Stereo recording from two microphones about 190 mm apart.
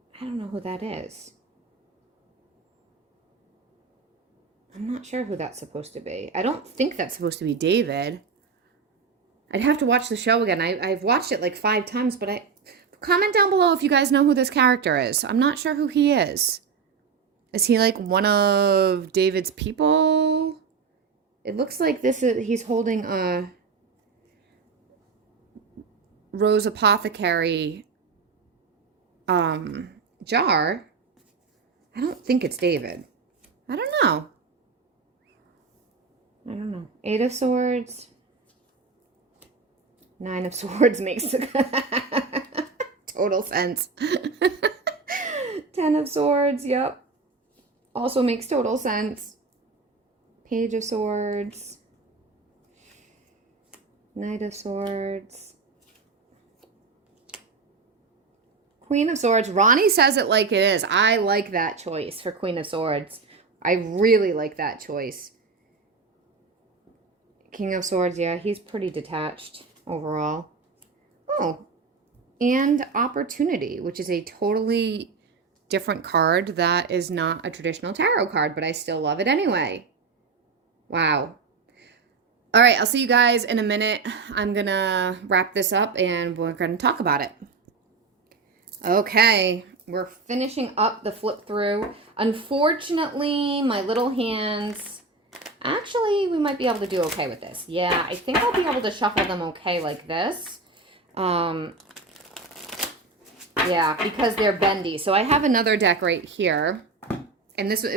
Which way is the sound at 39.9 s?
40° right (ahead or behind).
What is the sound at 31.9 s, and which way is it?
A woman's voice, 55° right (ahead or behind).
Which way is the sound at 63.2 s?
30° right (ahead or behind).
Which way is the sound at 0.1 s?
30° right (ahead or behind).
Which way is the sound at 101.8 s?
Centre (ahead or behind).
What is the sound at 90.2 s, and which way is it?
A woman's voice, 35° right (ahead or behind).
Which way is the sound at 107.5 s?
55° right (ahead or behind).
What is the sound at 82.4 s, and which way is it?
A woman's voice, 65° right (ahead or behind).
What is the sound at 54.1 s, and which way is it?
Speech, 35° right (ahead or behind).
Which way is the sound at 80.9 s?
65° right (ahead or behind).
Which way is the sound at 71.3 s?
45° right (ahead or behind).